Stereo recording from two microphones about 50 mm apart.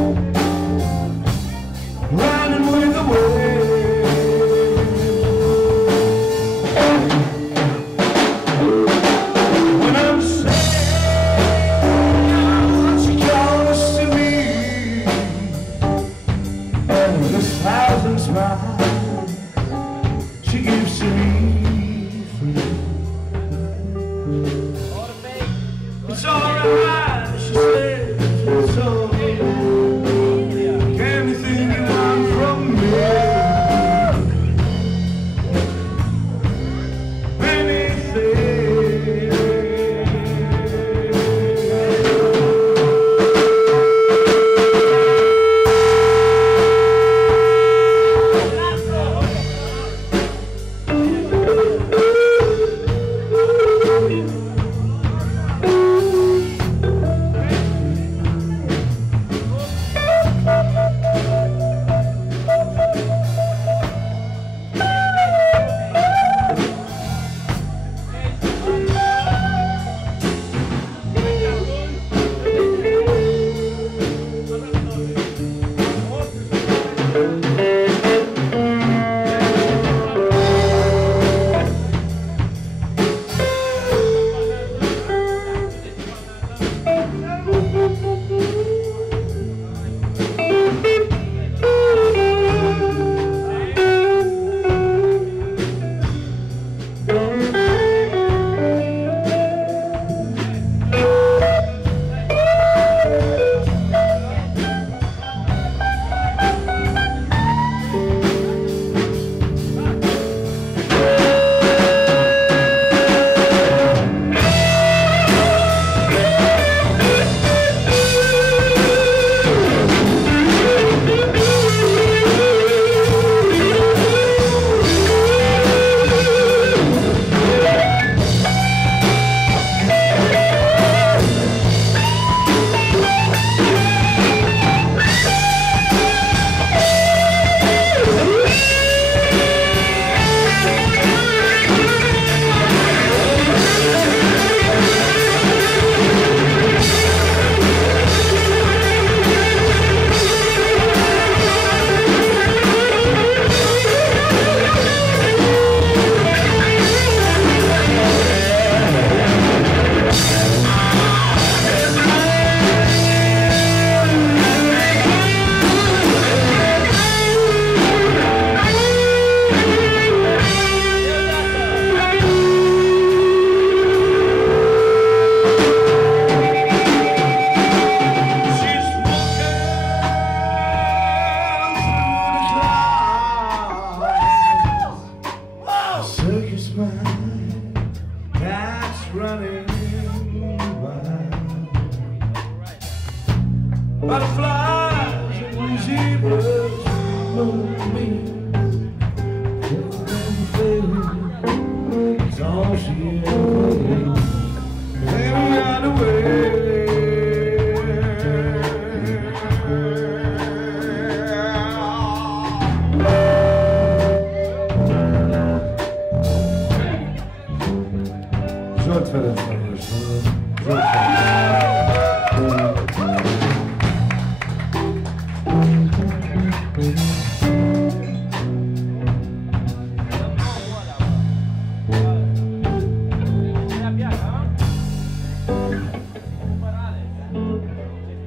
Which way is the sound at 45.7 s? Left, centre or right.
Centre.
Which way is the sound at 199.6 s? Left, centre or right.
Centre.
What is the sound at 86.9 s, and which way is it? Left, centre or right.
Music, centre.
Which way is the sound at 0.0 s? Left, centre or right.
Centre.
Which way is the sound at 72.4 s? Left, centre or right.
Centre.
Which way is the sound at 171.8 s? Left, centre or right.
Left.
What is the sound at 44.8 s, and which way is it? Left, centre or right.
Music, left.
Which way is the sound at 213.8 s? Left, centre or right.
Left.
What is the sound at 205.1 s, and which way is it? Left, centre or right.
Music, left.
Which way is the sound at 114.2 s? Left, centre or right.
Left.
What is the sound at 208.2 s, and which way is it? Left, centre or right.
Music, centre.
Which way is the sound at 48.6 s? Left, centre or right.
Left.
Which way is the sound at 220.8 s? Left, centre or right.
Left.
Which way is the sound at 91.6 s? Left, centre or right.
Centre.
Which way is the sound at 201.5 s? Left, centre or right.
Centre.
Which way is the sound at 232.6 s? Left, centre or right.
Centre.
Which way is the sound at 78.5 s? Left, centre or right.
Centre.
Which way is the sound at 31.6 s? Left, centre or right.
Centre.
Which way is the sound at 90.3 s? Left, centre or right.
Centre.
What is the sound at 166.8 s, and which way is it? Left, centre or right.
Music, centre.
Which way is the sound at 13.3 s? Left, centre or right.
Centre.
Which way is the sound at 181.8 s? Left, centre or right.
Left.